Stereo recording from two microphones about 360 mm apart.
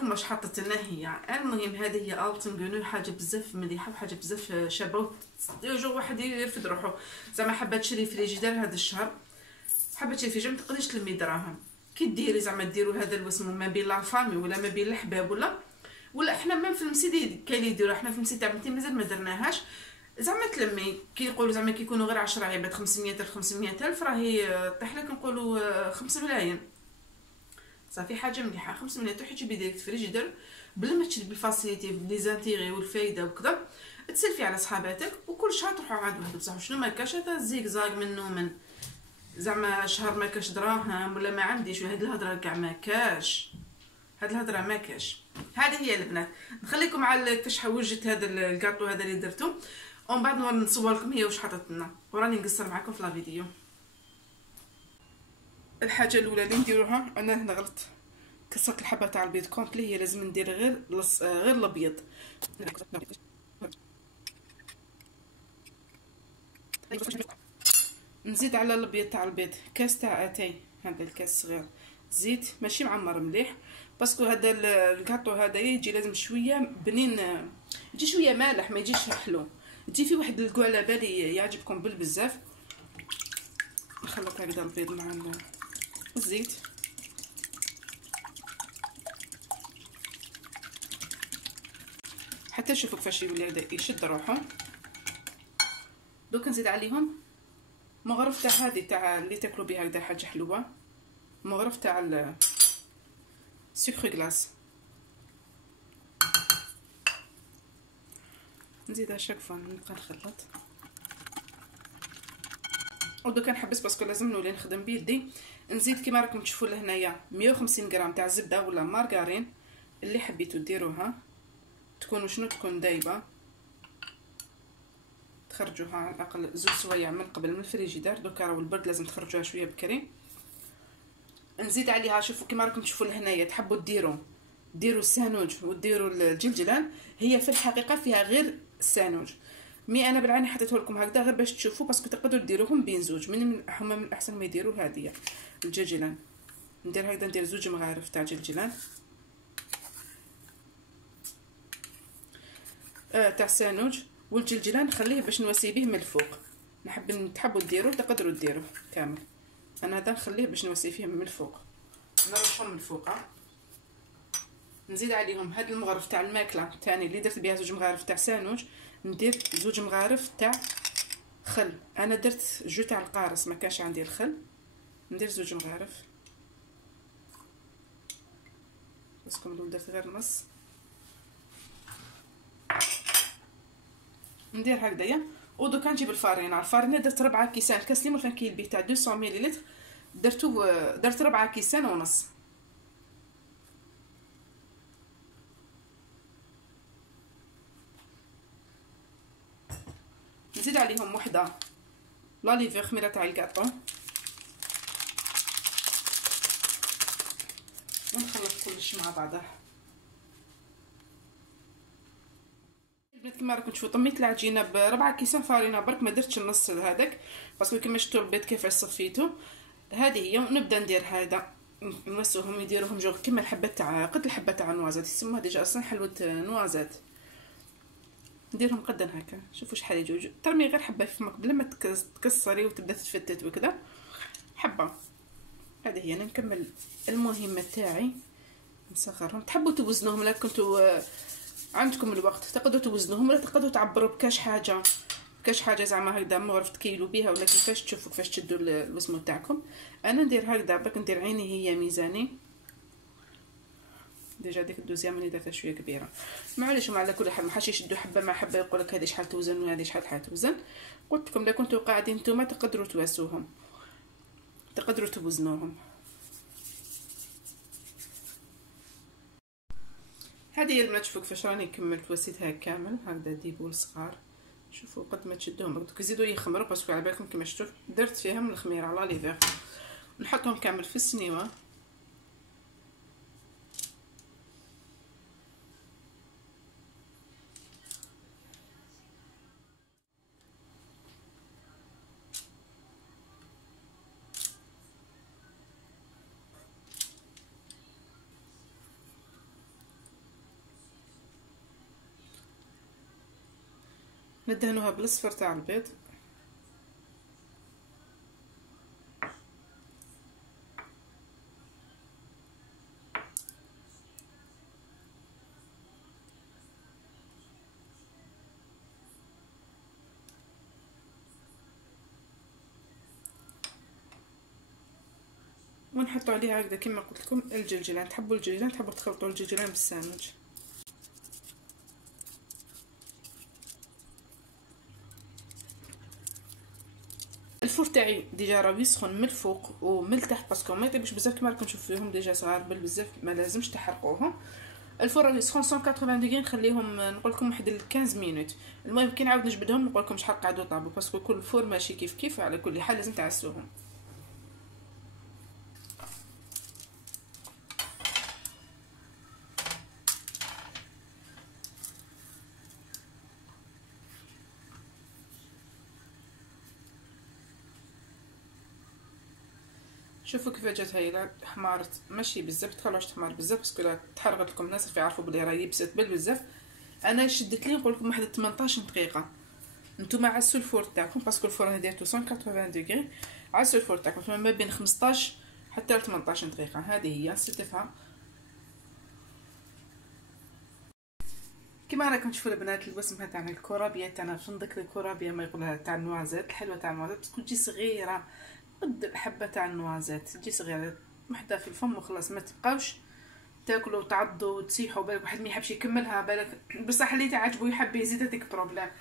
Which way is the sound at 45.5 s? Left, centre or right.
Centre.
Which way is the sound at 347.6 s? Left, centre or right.
Centre.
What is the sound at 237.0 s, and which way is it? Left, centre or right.
Speech, right.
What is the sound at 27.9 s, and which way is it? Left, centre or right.
A woman's voice, centre.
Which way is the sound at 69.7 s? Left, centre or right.
Right.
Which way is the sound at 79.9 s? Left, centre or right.
Centre.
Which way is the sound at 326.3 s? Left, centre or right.
Right.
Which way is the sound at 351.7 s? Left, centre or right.
Centre.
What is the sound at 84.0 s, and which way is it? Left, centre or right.
Speech, right.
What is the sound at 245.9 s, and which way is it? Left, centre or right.
Speech, right.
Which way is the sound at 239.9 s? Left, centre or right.
Right.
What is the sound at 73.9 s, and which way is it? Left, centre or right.
Speech, right.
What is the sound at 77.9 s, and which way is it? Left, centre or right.
A woman's voice, centre.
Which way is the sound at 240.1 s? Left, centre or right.
Right.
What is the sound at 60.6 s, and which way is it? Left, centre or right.
Speech, right.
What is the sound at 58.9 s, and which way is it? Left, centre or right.
Speech, right.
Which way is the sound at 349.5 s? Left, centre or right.
Right.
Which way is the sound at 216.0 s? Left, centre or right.
Centre.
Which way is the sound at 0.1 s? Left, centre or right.
Centre.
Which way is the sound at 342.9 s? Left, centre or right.
Right.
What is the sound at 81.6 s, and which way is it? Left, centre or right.
Speech, right.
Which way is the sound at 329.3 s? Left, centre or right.
Centre.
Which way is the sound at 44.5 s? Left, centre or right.
Centre.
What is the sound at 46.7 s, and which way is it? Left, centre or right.
Speech, centre.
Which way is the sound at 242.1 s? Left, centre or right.
Right.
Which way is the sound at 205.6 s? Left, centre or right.
Centre.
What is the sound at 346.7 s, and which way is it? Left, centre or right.
Speech, right.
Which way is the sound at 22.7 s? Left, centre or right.
Centre.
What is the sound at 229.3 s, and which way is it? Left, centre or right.
Speech, right.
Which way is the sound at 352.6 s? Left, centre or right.
Right.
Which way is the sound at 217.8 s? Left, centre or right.
Right.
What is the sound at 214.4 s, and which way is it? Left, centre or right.
Speech, right.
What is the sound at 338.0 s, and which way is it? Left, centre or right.
Speech, right.